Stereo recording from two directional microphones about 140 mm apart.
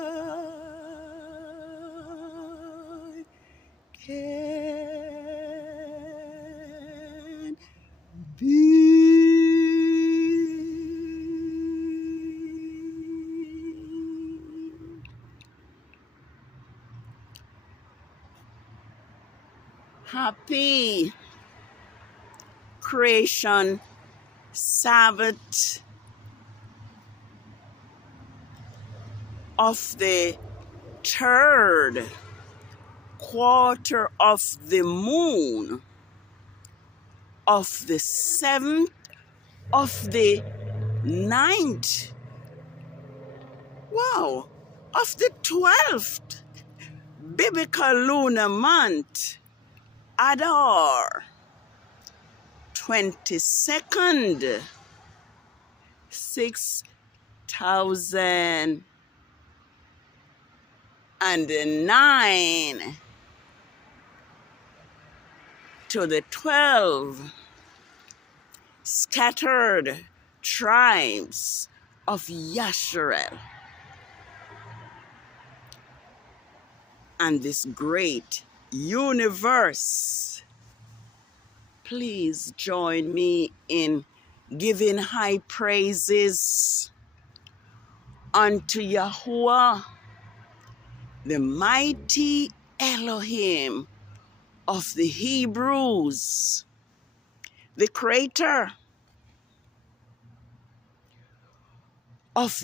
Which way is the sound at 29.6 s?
15° left (ahead or behind).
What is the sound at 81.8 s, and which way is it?
Speech, 10° left (ahead or behind).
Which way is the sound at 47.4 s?
20° left (ahead or behind).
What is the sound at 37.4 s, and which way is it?
A man's voice, 15° left (ahead or behind).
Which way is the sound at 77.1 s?
10° left (ahead or behind).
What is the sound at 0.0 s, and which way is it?
Music, 10° left (ahead or behind).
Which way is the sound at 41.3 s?
25° left (ahead or behind).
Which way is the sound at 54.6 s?
Centre (ahead or behind).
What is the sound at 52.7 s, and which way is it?
Speech, 15° left (ahead or behind).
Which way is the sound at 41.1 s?
5° left (ahead or behind).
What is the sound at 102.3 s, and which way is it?
A man's voice, centre (ahead or behind).